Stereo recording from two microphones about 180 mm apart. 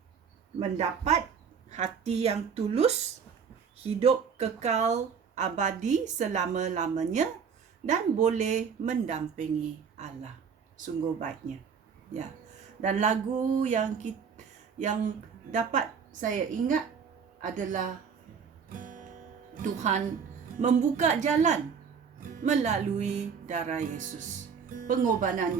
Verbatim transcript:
mendapat hati yang tulus, hidup kekal abadi selama-lamanya dan boleh mendampingi Allah. Sungguh baiknya. Ya. Dan lagu yang kita, yang dapat saya ingat adalah Tuhan membuka jalan melalui darah Yesus. Pengorbanan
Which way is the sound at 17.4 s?
45° right (ahead or behind).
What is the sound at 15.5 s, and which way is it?
Speech, 45° right (ahead or behind).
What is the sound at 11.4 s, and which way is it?
Speech, 45° right (ahead or behind).